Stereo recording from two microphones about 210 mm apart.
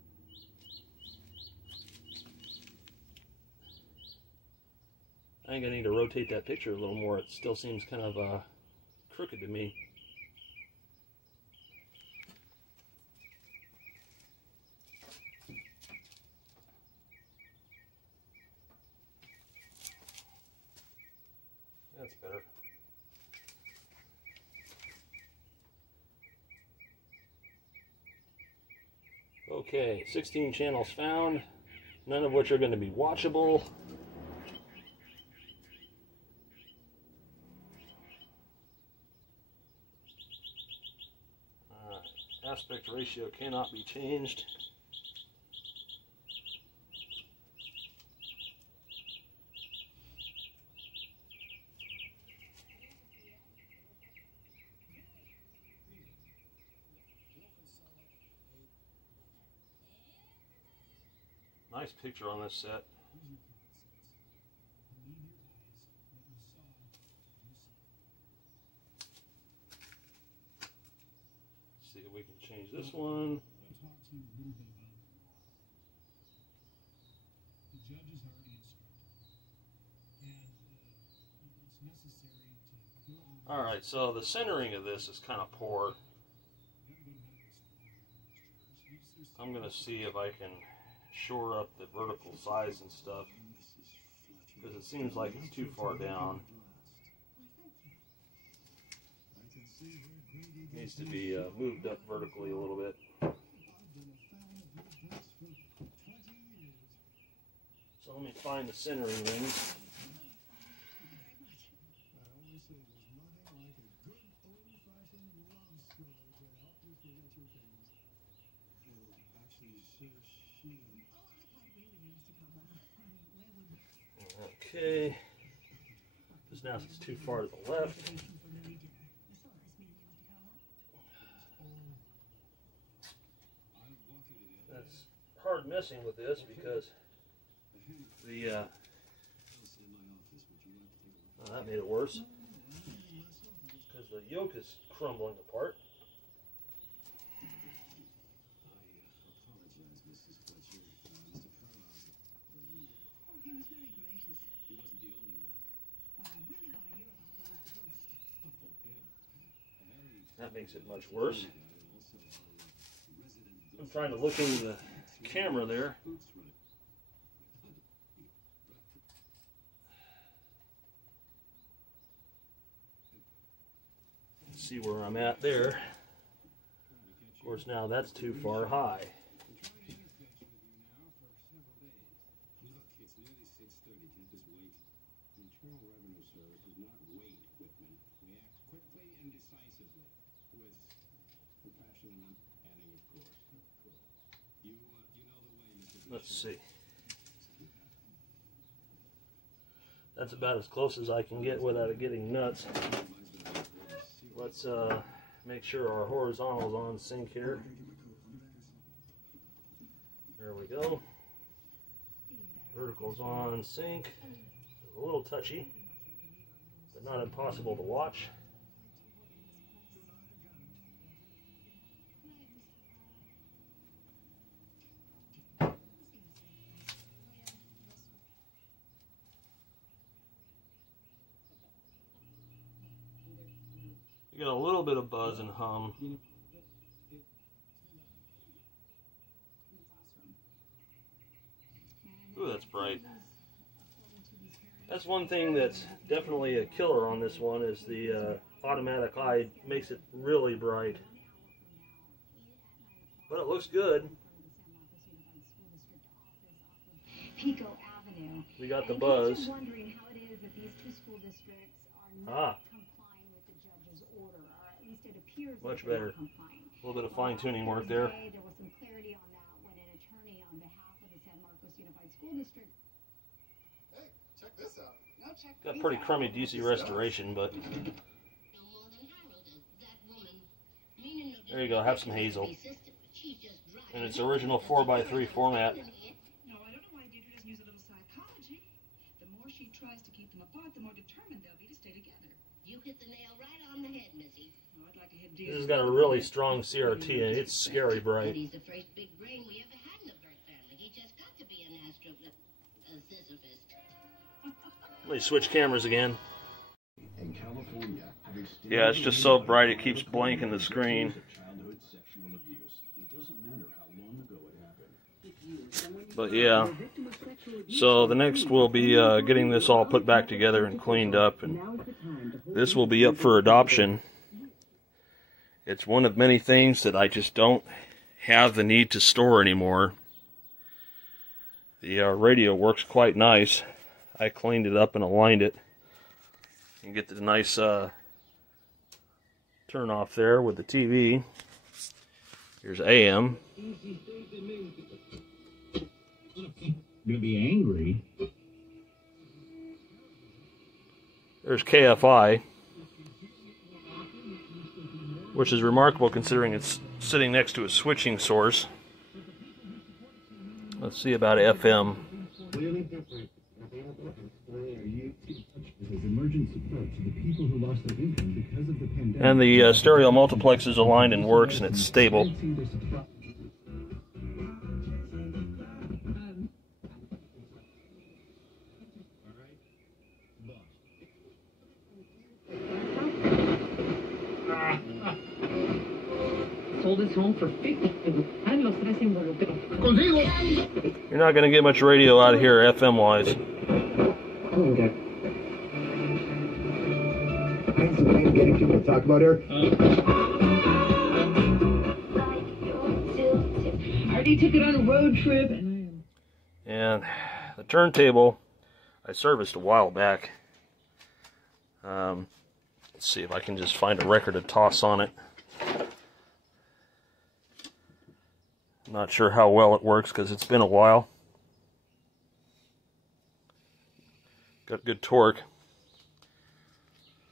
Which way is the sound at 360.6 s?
5° left (ahead or behind).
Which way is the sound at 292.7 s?
40° right (ahead or behind).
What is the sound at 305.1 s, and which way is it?
Speech, 40° left (ahead or behind).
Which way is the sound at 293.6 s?
40° right (ahead or behind).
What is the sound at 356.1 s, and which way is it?
Speech, 5° left (ahead or behind).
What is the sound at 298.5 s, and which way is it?
Speech, 40° right (ahead or behind).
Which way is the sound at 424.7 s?
15° left (ahead or behind).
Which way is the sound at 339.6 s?
5° right (ahead or behind).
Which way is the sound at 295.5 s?
20° left (ahead or behind).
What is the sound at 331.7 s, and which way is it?
Speech, 10° left (ahead or behind).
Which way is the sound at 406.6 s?
5° left (ahead or behind).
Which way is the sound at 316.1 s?
5° left (ahead or behind).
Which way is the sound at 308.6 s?
5° left (ahead or behind).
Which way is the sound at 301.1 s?
40° right (ahead or behind).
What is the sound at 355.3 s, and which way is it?
A man's voice, 15° left (ahead or behind).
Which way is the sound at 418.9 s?
15° left (ahead or behind).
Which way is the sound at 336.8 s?
5° right (ahead or behind).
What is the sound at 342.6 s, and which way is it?
A man's voice, 10° left (ahead or behind).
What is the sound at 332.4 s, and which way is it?
A man's voice, 10° left (ahead or behind).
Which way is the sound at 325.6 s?
15° left (ahead or behind).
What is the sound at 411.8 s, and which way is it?
Speech, 10° left (ahead or behind).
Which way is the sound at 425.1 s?
Centre (ahead or behind).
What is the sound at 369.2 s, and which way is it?
Speech, 5° left (ahead or behind).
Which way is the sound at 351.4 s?
10° left (ahead or behind).